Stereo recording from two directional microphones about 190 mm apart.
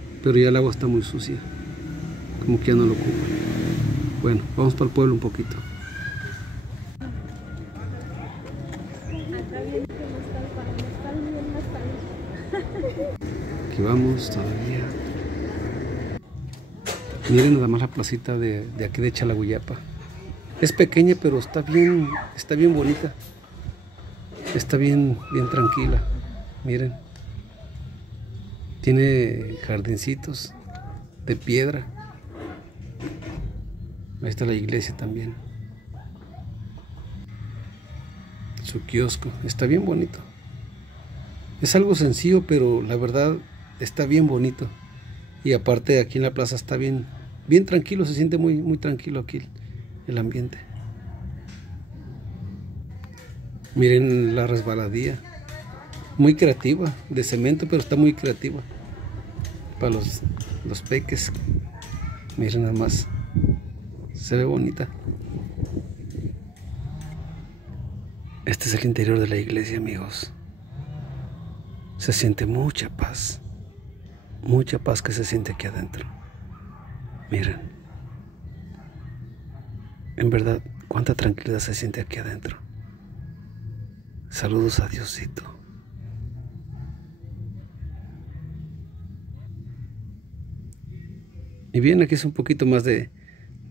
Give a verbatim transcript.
pero ya el agua está muy sucia, como que ya no lo ocupa. Bueno, vamos para el pueblo un poquito. Aquí vamos todavía. Miren nada más la placita de, de aquí de Chalaguyapa. Es pequeña, pero está bien, está bien bonita. Está bien, bien tranquila. Miren. Tiene jardincitos de piedra. Ahí está la iglesia también. Su kiosco. Está bien bonito. Es algo sencillo, pero la verdad está bien bonito. Y aparte aquí en la plaza está bien, bien tranquilo. Se siente muy, muy tranquilo aquí el ambiente. Miren la resbaladilla. Muy creativa, de cemento, pero está muy creativa para los, los peques. Miren nada más, se ve bonita. Este es el interior de la iglesia, amigos. Se siente mucha paz, mucha paz que se siente aquí adentro. Miren, en verdad, cuánta tranquilidad se siente aquí adentro. Saludos a Diosito. Y bien, aquí es un poquito más de,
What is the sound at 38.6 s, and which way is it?
Speech, 25° right (ahead or behind).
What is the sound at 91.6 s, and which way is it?
Speech, 35° right (ahead or behind).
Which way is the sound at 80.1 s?
35° right (ahead or behind).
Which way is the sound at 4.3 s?
25° right (ahead or behind).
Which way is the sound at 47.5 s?
30° right (ahead or behind).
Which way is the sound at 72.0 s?
35° right (ahead or behind).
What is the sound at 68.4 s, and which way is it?
A man's voice, 35° right (ahead or behind).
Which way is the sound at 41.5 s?
25° right (ahead or behind).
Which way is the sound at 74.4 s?
30° right (ahead or behind).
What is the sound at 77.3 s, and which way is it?
A man's voice, 35° right (ahead or behind).